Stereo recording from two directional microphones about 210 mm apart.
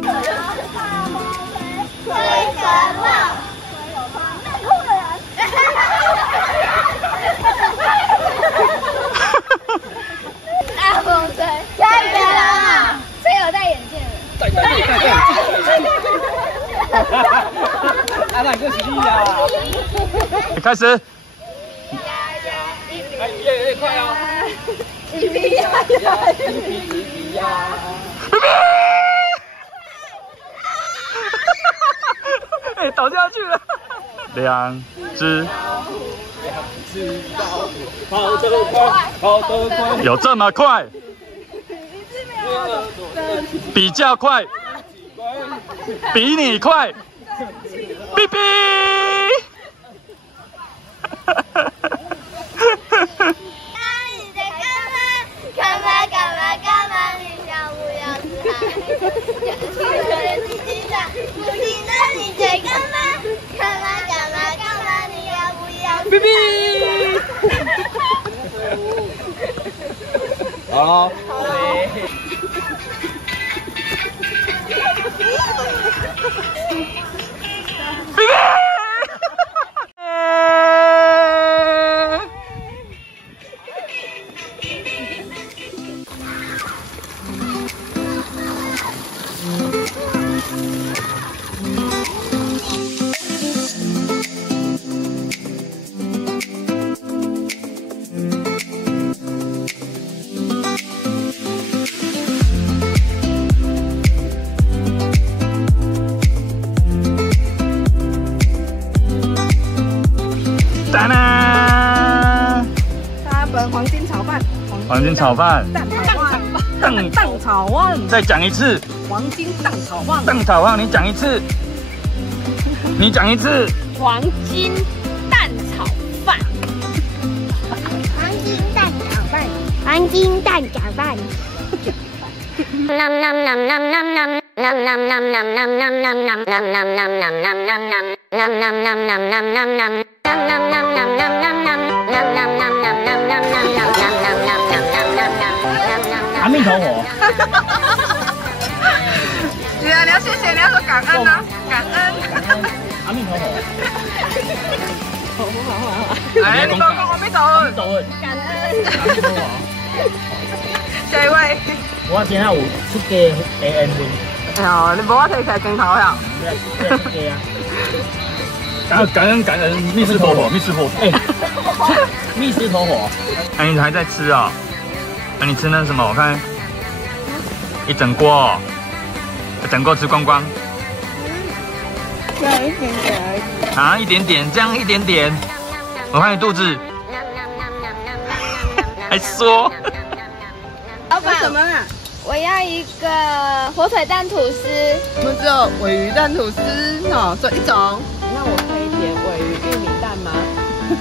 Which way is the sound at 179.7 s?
5° left (ahead or behind).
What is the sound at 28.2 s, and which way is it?
Screaming, 5° left (ahead or behind).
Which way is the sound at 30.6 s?
Centre (ahead or behind).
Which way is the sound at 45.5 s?
5° left (ahead or behind).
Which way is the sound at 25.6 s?
Centre (ahead or behind).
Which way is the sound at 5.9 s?
Centre (ahead or behind).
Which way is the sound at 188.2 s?
5° left (ahead or behind).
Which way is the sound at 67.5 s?
Centre (ahead or behind).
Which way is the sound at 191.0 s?
Centre (ahead or behind).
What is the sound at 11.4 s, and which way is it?
Child singing, centre (ahead or behind).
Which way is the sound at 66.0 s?
45° left (ahead or behind).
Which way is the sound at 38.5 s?
5° left (ahead or behind).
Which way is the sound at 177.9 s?
10° left (ahead or behind).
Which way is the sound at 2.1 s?
5° left (ahead or behind).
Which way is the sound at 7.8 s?
Centre (ahead or behind).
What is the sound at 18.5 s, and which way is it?
Speech, centre (ahead or behind).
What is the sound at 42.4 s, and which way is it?
Speech, centre (ahead or behind).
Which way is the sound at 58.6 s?
50° left (ahead or behind).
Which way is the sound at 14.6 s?
Centre (ahead or behind).